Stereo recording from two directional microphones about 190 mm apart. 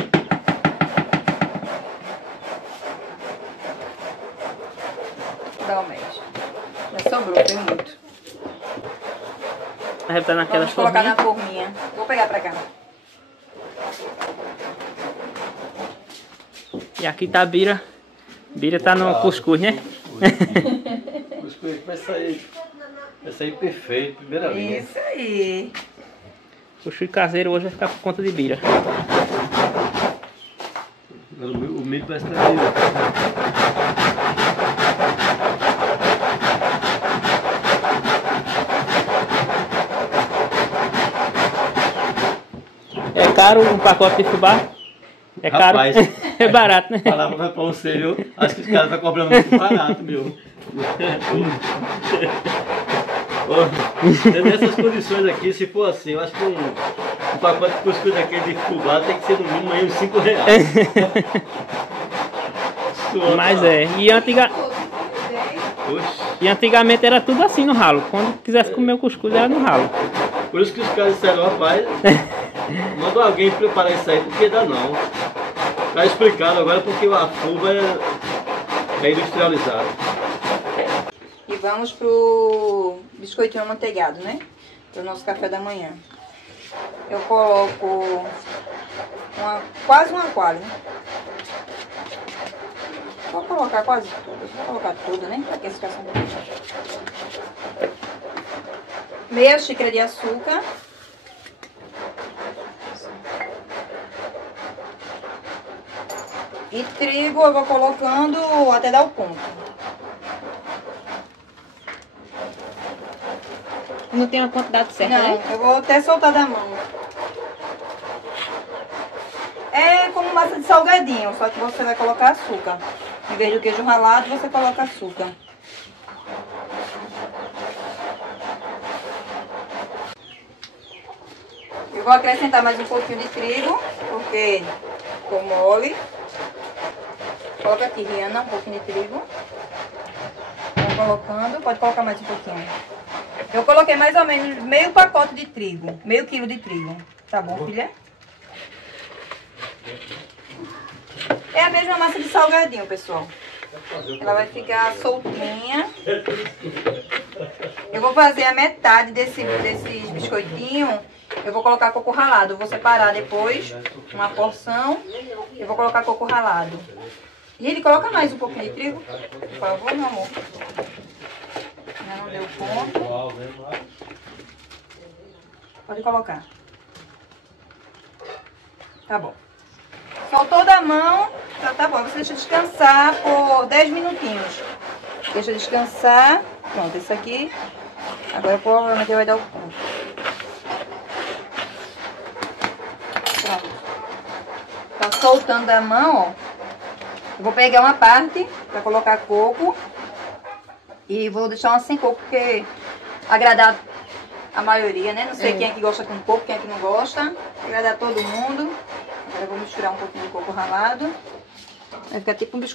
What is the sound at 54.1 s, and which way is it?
Speech, 10° left (ahead or behind).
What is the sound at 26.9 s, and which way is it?
Speech, 10° right (ahead or behind).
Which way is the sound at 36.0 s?
10° left (ahead or behind).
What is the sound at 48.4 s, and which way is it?
Speech, 5° left (ahead or behind).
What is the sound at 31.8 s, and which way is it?
Speech, 10° left (ahead or behind).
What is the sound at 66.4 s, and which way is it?
Speech, 5° left (ahead or behind).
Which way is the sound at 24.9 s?
45° right (ahead or behind).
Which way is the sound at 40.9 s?
10° left (ahead or behind).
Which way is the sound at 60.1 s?
Centre (ahead or behind).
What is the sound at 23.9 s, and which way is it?
Speech, 10° left (ahead or behind).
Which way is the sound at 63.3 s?
10° left (ahead or behind).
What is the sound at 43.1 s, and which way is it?
Speech, 20° left (ahead or behind).